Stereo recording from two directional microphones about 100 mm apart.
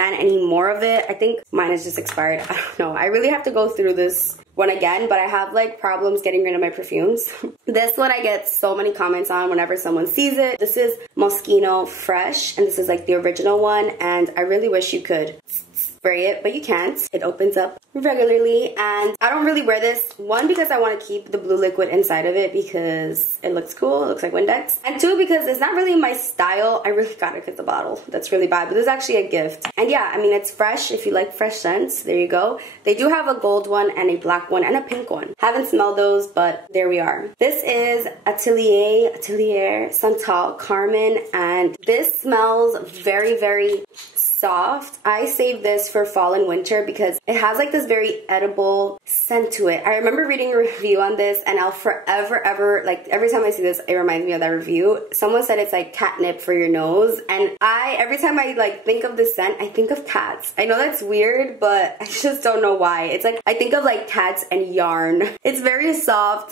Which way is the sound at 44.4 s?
30° right (ahead or behind).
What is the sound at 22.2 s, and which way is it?
Speech, 30° right (ahead or behind).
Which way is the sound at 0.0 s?
30° right (ahead or behind).